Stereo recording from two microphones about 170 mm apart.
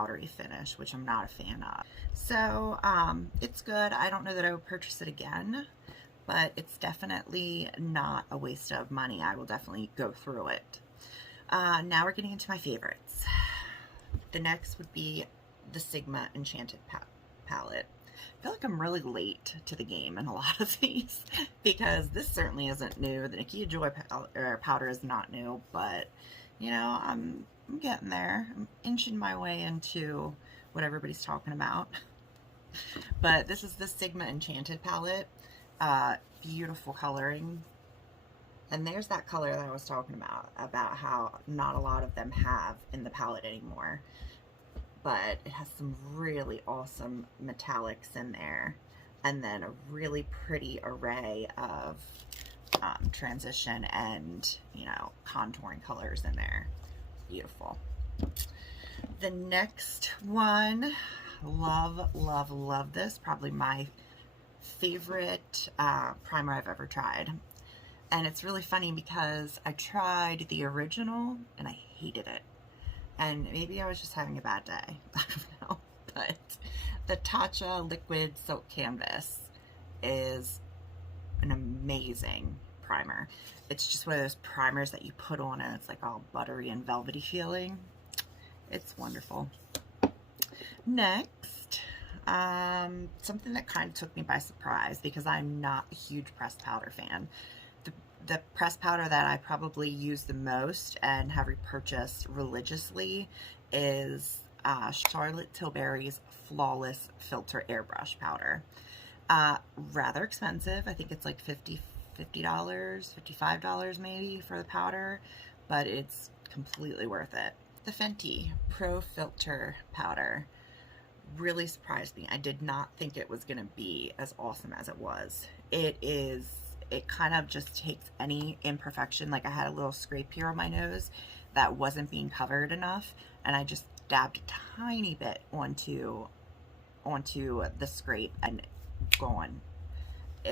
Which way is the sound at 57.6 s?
25° right (ahead or behind).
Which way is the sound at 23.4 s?
20° right (ahead or behind).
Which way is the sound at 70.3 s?
15° right (ahead or behind).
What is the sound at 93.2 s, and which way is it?
Speech, 25° right (ahead or behind).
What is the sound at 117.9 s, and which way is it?
Speech, 20° right (ahead or behind).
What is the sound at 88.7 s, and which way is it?
Speech, 10° right (ahead or behind).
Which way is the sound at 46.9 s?
25° right (ahead or behind).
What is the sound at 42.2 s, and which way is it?
Speech, 20° right (ahead or behind).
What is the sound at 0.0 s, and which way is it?
Speech, 15° right (ahead or behind).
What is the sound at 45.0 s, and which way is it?
Speech, 25° right (ahead or behind).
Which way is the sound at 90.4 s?
15° right (ahead or behind).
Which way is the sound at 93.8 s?
20° right (ahead or behind).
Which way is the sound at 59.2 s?
20° right (ahead or behind).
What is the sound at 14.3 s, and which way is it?
Speech, 20° right (ahead or behind).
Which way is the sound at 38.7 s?
30° right (ahead or behind).